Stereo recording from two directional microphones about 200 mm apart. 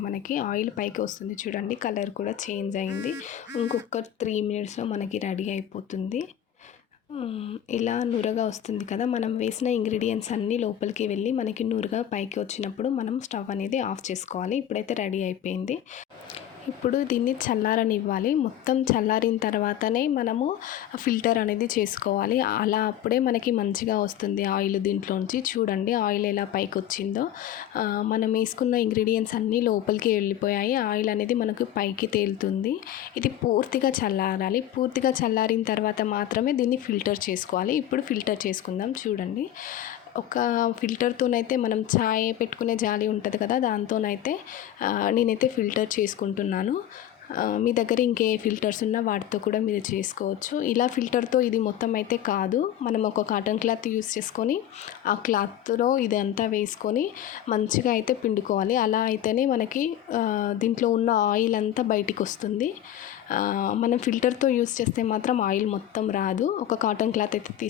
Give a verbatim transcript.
మనకి ఆయిల్ పైకి వస్తుంది చూడండి, కలర్ కూడా చేంజ్ అయింది. ఇంకొక త్రీ మినిట్స్లో మనకి రెడీ అయిపోతుంది. ఇలా నురగా వస్తుంది కదా, మనం వేసిన ఇంగ్రీడియంట్స్ అన్నీ లోపలికి వెళ్ళి మనకి నురగా పైకి వచ్చినప్పుడు మనం స్టవ్ అనేది ఆఫ్ చేసుకోవాలి. ఇప్పుడైతే రెడీ అయిపోయింది. ఇప్పుడు దీన్ని చల్లారనివ్వాలి. మొత్తం చల్లారిన తర్వాతనే మనము ఫిల్టర్ అనేది చేసుకోవాలి. అలా అప్పుడే మనకి మంచిగా వస్తుంది ఆయిల్. దీంట్లోంచి చూడండి ఆయిల్ ఎలా పైకి వచ్చిందో. మనం వేసుకున్న ఇంగ్రీడియంట్స్ అన్నీ లోపలికి వెళ్ళిపోయాయి. ఆయిల్ అనేది మనకు పైకి తేలుతుంది. ఇది పూర్తిగా చల్లారాలి. పూర్తిగా చల్లారిన తర్వాత మాత్రమే దీన్ని ఫిల్టర్ చేసుకోవాలి. ఇప్పుడు ఫిల్టర్ చేసుకుందాం. చూడండి, ఒక ఫిల్టర్తోనైతే మనం చాయ్ పెట్టుకునే జాలి ఉంటుంది కదా, దాంతోనైతే నేనైతే ఫిల్టర్ చేసుకుంటున్నాను. మీ దగ్గర ఇంకే ఫిల్టర్స్ ఉన్నా వాటితో కూడా మీరు చేసుకోవచ్చు. ఇలా ఫిల్టర్తో ఇది మొత్తం అయితే కాదు, మనం ఒక కాటన్ క్లాత్ యూస్ చేసుకొని ఆ క్లాత్లో ఇదంతా వేసుకొని మంచిగా అయితే పిండుకోవాలి. అలా అయితేనే మనకి దీంట్లో ఉన్న ఆయిల్ అంతా బయటికి వస్తుంది. మనం ఫిల్టర్తో యూస్ చేస్తే మాత్రం ఆయిల్ మొత్తం రాదు. ఒక కాటన్ క్లాత్ అయితే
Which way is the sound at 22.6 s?
45° left (ahead or behind).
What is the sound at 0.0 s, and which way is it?
Speech, 40° left (ahead or behind).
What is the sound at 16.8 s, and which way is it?
Speech, 40° left (ahead or behind).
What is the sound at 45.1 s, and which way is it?
Speech, 45° left (ahead or behind).